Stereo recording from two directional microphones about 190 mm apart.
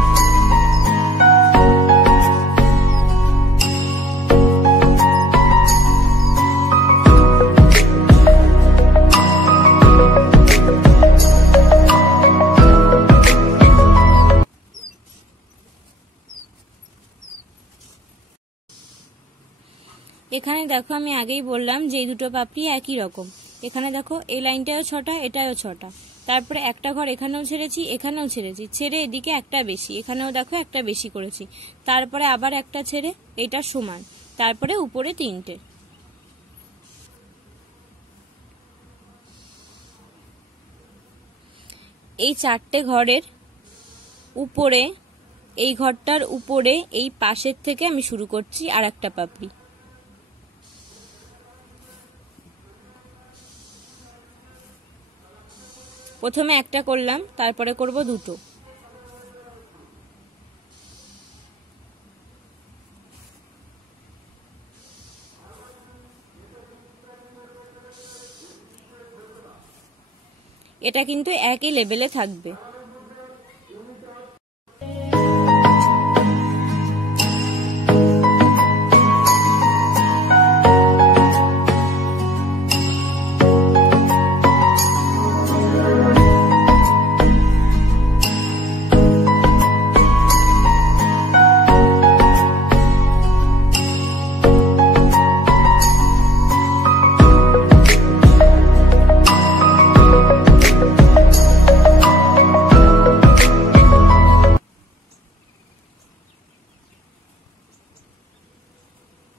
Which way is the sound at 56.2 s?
35° right (ahead or behind).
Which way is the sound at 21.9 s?
30° right (ahead or behind).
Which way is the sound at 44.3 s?
35° right (ahead or behind).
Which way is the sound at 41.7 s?
30° right (ahead or behind).